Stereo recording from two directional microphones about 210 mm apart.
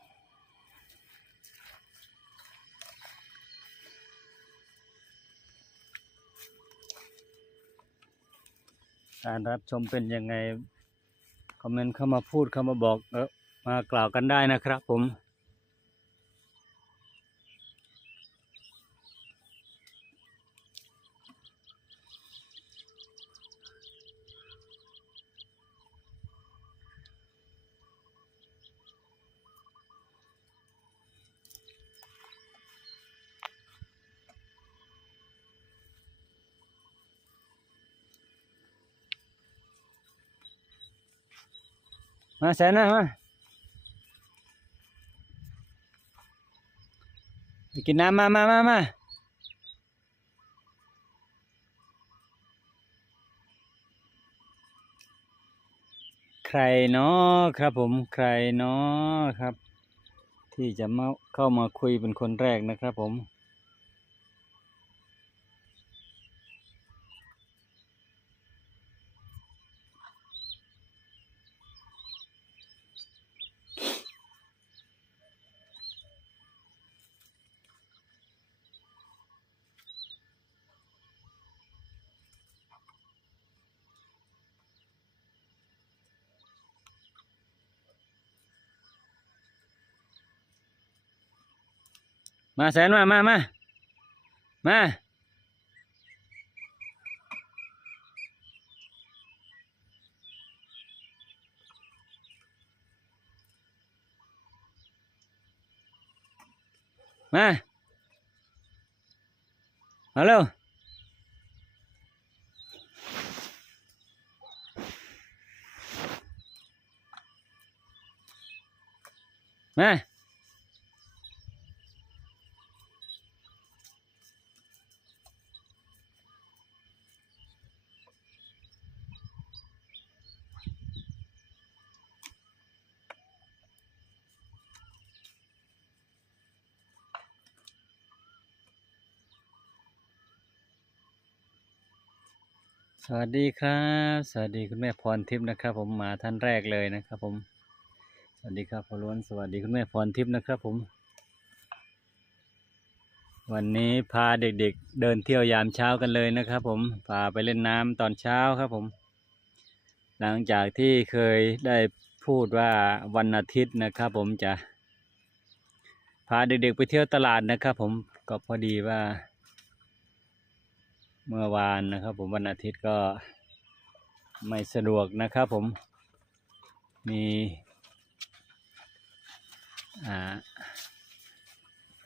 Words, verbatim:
การรับชมเป็นยังไงคอมเมนต์เข้ามาพูดเข้ามาบอกเออมากล่าวกันได้นะครับผมมาแสนนะมาไปกินน้ำมามามามาใครเนาะครับผมใครเนาะครับที่จะมาเข้ามาคุยเป็นคนแรกนะครับผมมาแสนมามามามามามาเร็วมาสวัสดีครับสวัสดีคุณแม่พรทิพย์นะครับผมมาท่านแรกเลยนะครับผมสวัสดีครับพ่อล้วนสวัสดีคุณแม่พรทิพย์นะครับผมวันนี้พาเด็กๆเดินเที่ยวยามเช้ากันเลยนะครับผมพาไปเล่นน้ำตอนเช้าครับผมหลังจากที่เคยได้พูดว่าวันอาทิตย์นะครับผมจะพาเด็กๆไปเที่ยวตลาดนะครับผมก็พอดีว่าเมื่อวานนะครับผมวันอาทิตย์ก็ไม่สะดวกนะครับผมมีอ่า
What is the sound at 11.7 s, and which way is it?
Speech, 5° left (ahead or behind).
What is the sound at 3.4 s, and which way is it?
Music, 45° right (ahead or behind).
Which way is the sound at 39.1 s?
5° left (ahead or behind).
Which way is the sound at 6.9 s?
50° right (ahead or behind).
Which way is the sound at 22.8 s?
30° left (ahead or behind).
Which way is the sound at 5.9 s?
20° left (ahead or behind).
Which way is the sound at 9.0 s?
15° left (ahead or behind).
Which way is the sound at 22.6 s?
30° left (ahead or behind).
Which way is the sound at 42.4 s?
15° right (ahead or behind).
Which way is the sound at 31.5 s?
10° left (ahead or behind).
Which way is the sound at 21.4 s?
30° left (ahead or behind).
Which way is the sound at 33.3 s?
Centre (ahead or behind).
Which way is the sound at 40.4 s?
5° left (ahead or behind).